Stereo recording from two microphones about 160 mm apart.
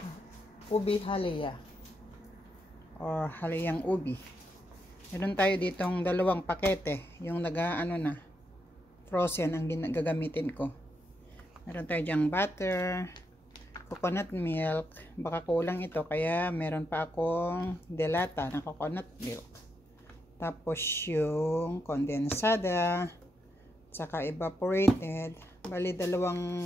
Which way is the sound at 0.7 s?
35° left (ahead or behind).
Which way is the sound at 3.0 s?
10° left (ahead or behind).